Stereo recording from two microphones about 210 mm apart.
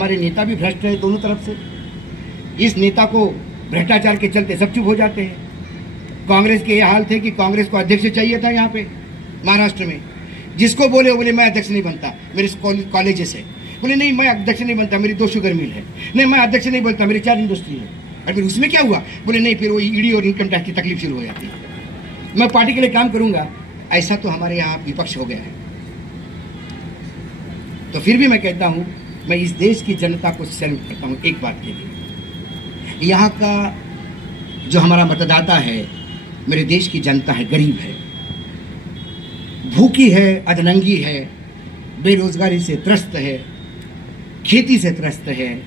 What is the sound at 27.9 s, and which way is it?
A man's voice, 35° right (ahead or behind).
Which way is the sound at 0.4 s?
35° right (ahead or behind).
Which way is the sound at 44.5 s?
35° right (ahead or behind).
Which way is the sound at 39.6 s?
35° right (ahead or behind).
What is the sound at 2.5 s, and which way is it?
A man's voice, 35° right (ahead or behind).